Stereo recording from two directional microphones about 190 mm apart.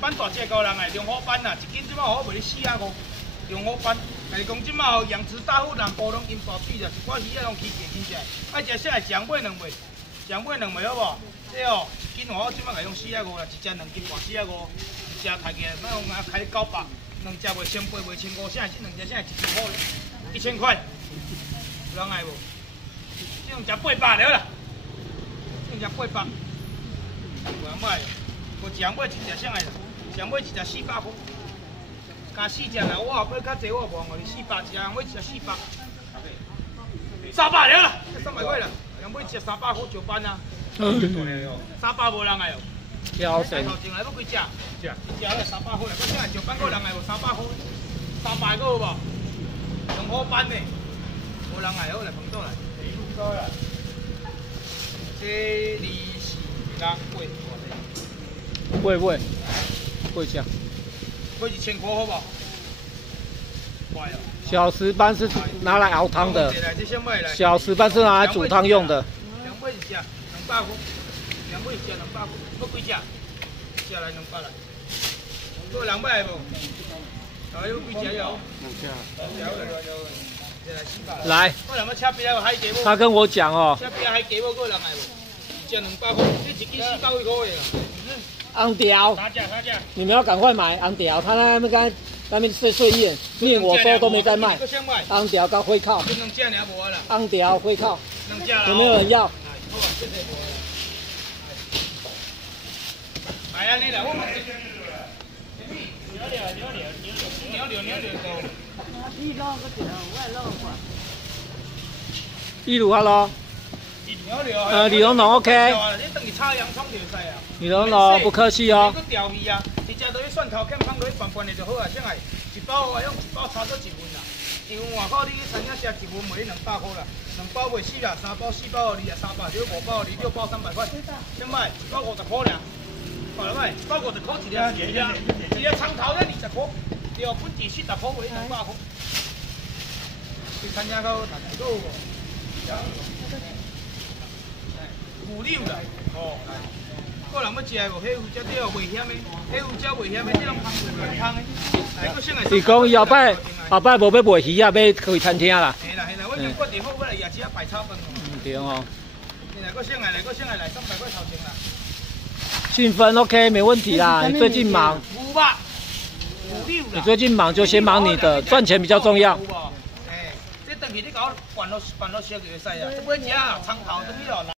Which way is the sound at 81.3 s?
5° right (ahead or behind).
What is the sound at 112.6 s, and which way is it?
Speech, centre (ahead or behind).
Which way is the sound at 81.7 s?
10° left (ahead or behind).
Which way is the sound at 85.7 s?
30° left (ahead or behind).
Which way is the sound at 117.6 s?
Centre (ahead or behind).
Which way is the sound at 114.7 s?
Centre (ahead or behind).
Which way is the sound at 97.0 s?
30° right (ahead or behind).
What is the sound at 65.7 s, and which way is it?
Speech, centre (ahead or behind).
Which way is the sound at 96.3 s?
55° left (ahead or behind).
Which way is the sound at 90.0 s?
25° right (ahead or behind).